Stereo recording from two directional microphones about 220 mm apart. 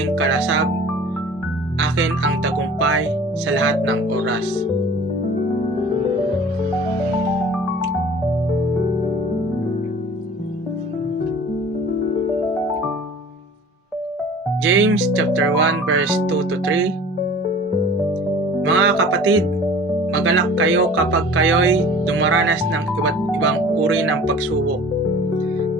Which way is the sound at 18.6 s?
65° right (ahead or behind).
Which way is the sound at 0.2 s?
60° right (ahead or behind).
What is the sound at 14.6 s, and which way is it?
Speech, 65° right (ahead or behind).